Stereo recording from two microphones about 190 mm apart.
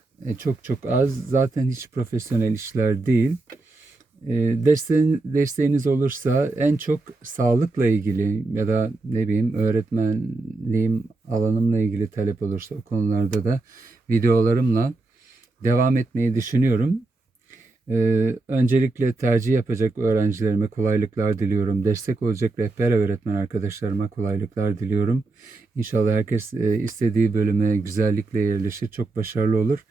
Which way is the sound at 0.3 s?
45° right (ahead or behind).